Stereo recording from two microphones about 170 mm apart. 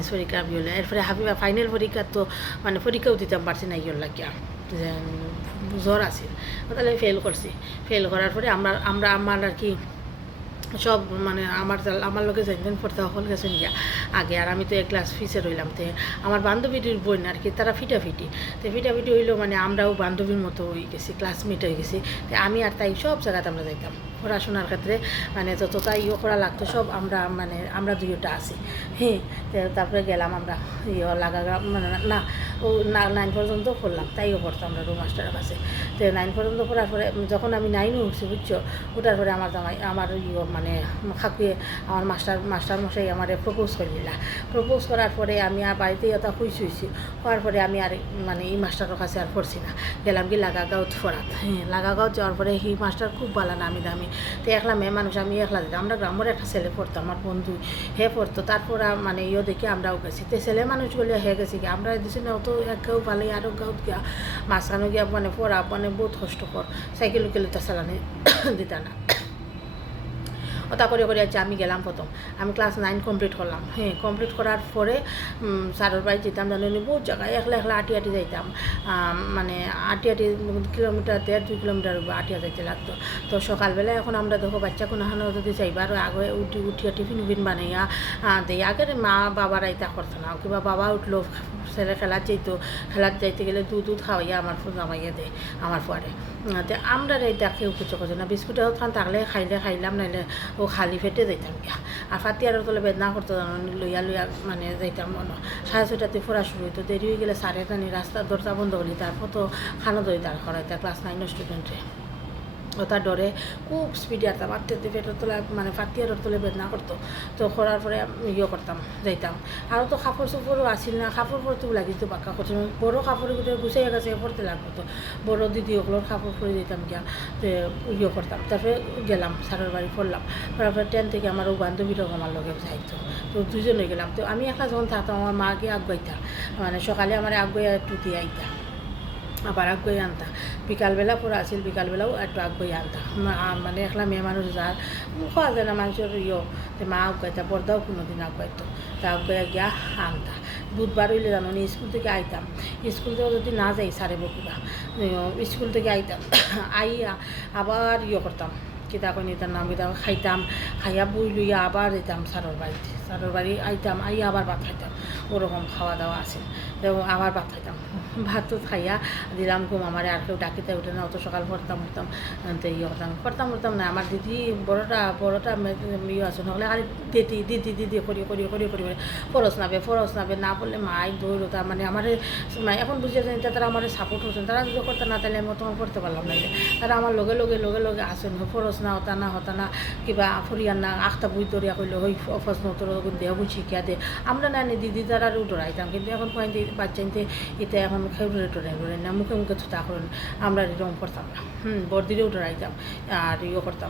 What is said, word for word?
পরীক্ষা আমি হলে এরপরে হাবিবা ফাইনাল পরীক্ষা তো মানে পরীক্ষাও দিতাম পারছি না ইয়ে লাগিয়া জ্বর আছে তাহলে ফেল করছি ফেল করার পরে আমরা আমরা আমার আর কি সব মানে আমার আমার লোকে যাইতেন পড়তে সকল গেছেন গিয়া আগে আর আমি তো এক ক্লাস ফিসে রইলাম তো আমার বান্ধবীটির বোন আর কি তারা ফিটাফিটি তো ফিটাফিটি হইলেও মানে আমরাও বান্ধবীর মতো হয়ে গেছি ক্লাসমেট হয়ে গেছি তো আমি আর তাই সব জায়গাতে আমরা যাইতাম পড়াশোনার ক্ষেত্রে মানে যত তাই ইয়ে করা লাগতো সব আমরা মানে আমরা দুইটা আছি হ্যাঁ তারপরে গেলাম আমরা ইয়ে লাগা মানে না ও না নাইন পর্যন্ত পড়লাম তাইও পড়তাম আমরা রুম মাস্টারের কাছে তো নাইন পর্যন্ত পড়ার পরে যখন আমি নাইনে উঠছি বুঝছো ওটার পরে আমার জামাই আমার ইয়ে মানে খাকুয়ে আমার মাস্টার মাস্টার মশাই আমার প্রপোজ করিলা প্রপোজ করার পরে আমি আর বাড়িতে এটা খুঁজ হয়েছি হওয়ার পরে আমি আর মানে এই মাস্টারের কাছে আর পড়ছি না গেলাম কি লাগাগাঁওত পড়াত হ্যাঁ লাগাগাঁওত যাওয়ার পরে এই মাস্টার খুব ভালো নামি দামি তো একলা মেয়ে মানুষ আমি একলা দিতাম আমরা গ্রামের একটা ছেলে পড়তো আমার বন্ধু হে পড়তো তারপর মানে ইয়ে দেখে আমরাও গেছি তো ছেলে মানুষগুলো হয়ে গেছি কি আমরা দিছি না অত এক গাঁও ভালো আরও গাঁত গিয়া মাঝখানে গিয়া মানে পড়া মানে বহুত কষ্টকর সাইকেল উকেলে তো চালানি দিতা না ওটা করে করে আছে আমি গেলাম প্রথম আমি ক্লাস নাইন কমপ্লিট করলাম হ্যাঁ কমপ্লিট করার পরে স্যারের বাড়ি যেতাম জানি বহুত জায়গায় একলা একলা আটি আটি যাইতাম মানে আটি আটি কিলোমিটার দেড় দুই কিলোমিটার আটিয়া যাইতে লাগতো তো সকালবেলা এখন আমরা দেখো বাচ্চা কোনো হানো যদি চাইবার আগে উঠি উঠিয়া টিফিন উফিন বানাইয়া দেই আগের মা বাবারা এটা করতো না কিংবা বাবা উঠলো ছেলে খেলার যাইতো খেলার যাইতে গেলে দুধ দুধ খাওয়াইয়া আমার জামাইয়া দেয় আমার পরে তো আমরা এইটা কেউ কিছু করছে না বিস্কুটে খান থাকলে খাইলে খাইলাম নাইলে ও খালি ফেটে যাইতাম গিয়া আর ফাটি আর তলে বেদনা করতো লইয়া লইয়া মানে যাইতাম মনে সাড়ে ছয়টাতে ফোরা শুরু হইতো দেরি হয়ে গেলে সাড়ে টানি রাস্তার দরজা বন্ধ করলি তারপর তো খানো দই দাঁড় করাইতা ক্লাস নাইনের স্টুডেন্টে ওটা ডরে খুব স্পিডে আসতাম আটতে পেটের তোলা মানে ফাটিয়ার তোলে বেদনা করতো তো করার পরে ইয়ে করতাম যাইতাম আরও তো কাপড় চোপড়ও আসিল না কাপড় পরতেও লাগিত পাক্কা করতো বড়ো কাপড়ের ভিতরে গুছাইয়া গেছে পরতে লাগতো তো বড়ো দিদি ওগুলোর কাপড় পরে দিতাম গিয়া তো ইয়ে করতাম তারপরে গেলাম স্যারের বাড়ি পড়লাম তারপরে ট্রেন থেকে আমার ও বান্ধবীরাও আমার লগে যাইতো তো দুজনে গেলাম তো আমি একটা যখন থাকতাম আমার মাকে আগুয়াইতা মানে সকালে আমার আগুয়া একটু দিয়ে আইতা আবার আগুয়ে আনতা বিকালবেলা পড়া আসিল বিকালবেলাও একটু আগুয়ে আনতা মানে একলা মেয়ে মানুষ যার খাওয়া যায় না মানুষের ইয়ে তো মা আগুয়াইতা পর্দাও কোনো দিন আগুয়াইতো তা আগুয়া গিয়া আনতা বুধবার হইলে জানো নি স্কুল থেকে আইতাম স্কুল থেকে যদি না যাই সারে বকিবা স্কুল থেকে আইতাম আইয়া আবার ইয়ে করতাম কিতা কই তার নাম কিতা খাইতাম খাইয়া বই লইয়া আবার যেতাম স্যারের বাড়িতে স্যারের বাড়ি আইতাম আইয়া আবার ভাত খাইতাম ওরকম খাওয়া দাওয়া আছে এবং আবার ভাত খাইতাম ভাত তো খাইয়া দিলাম ঘুম আমার আর কেউ ডাকিতে উঠে না অত সকাল পড়তাম উঠতাম তো ইয়ে করতাম পড়তাম উঠতাম না আমার দিদি বড়োটা বড়োটা ইয়ে আছে নহলে আর দিদি দিদি দিদি করি করি করি করি ফরস নাবে ফরস নাবে না পড়লে মাই দৌড় তার মানে আমার এখন বুঝিয়ে যান তারা আমার সাপোর্ট হচ্ছেন তারা যদি করতে না তাহলে আমি তোমার পড়তে পারলাম না তারা আমার লগে লগে লগে লগে আসেন ফরস না হতা না হতা না কিবা ফরিয়ান না আখটা বই দরিয়া করলে ওই অফস নতর দেহ বুঝ শিখিয়া দে আমরা না নি দিদি তারা ডরাইতাম কিন্তু এখন পয়েন্ট বাচ্চাইতে এটা এখন খেউরে ডরাই ডরাই না মুখে মুখে ছুটা করেন আমরা এরকম করতাম না হুম বর্দিরেও ডরাইতাম আর ইয়ে করতাম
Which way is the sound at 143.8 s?
15° left (ahead or behind).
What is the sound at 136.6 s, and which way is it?
A woman's voice, 15° left (ahead or behind).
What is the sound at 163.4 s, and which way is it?
A woman's voice, 10° left (ahead or behind).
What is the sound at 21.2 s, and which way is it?
A woman's voice, 10° left (ahead or behind).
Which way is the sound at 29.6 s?
15° left (ahead or behind).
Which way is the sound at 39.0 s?
10° left (ahead or behind).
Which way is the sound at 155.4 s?
15° left (ahead or behind).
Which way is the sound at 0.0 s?
10° left (ahead or behind).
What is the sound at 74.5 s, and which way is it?
Speech, 15° left (ahead or behind).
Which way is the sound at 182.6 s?
15° left (ahead or behind).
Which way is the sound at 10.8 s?
10° left (ahead or behind).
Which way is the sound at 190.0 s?
15° left (ahead or behind).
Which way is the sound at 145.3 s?
15° left (ahead or behind).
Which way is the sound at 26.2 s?
15° left (ahead or behind).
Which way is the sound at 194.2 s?
15° left (ahead or behind).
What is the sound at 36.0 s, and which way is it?
A woman's voice, 15° left (ahead or behind).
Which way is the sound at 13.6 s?
10° left (ahead or behind).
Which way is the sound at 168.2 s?
15° left (ahead or behind).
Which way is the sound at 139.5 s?
10° left (ahead or behind).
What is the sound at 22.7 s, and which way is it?
A woman's voice, 10° left (ahead or behind).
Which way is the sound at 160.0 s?
15° left (ahead or behind).